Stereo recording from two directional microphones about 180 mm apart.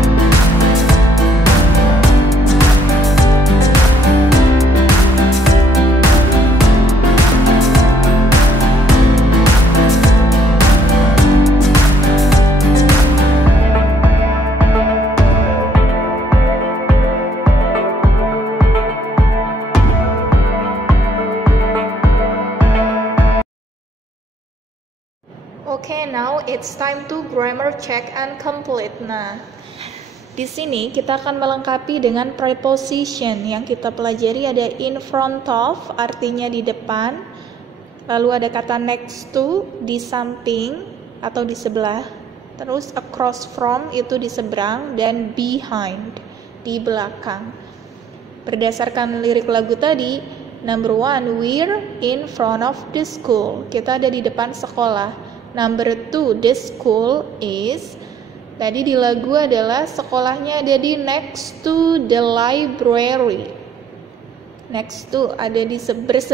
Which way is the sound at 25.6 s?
20° right (ahead or behind).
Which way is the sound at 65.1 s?
20° right (ahead or behind).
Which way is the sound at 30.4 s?
35° right (ahead or behind).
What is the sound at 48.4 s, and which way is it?
A woman's voice, 25° right (ahead or behind).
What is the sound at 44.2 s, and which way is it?
A woman's voice, 20° right (ahead or behind).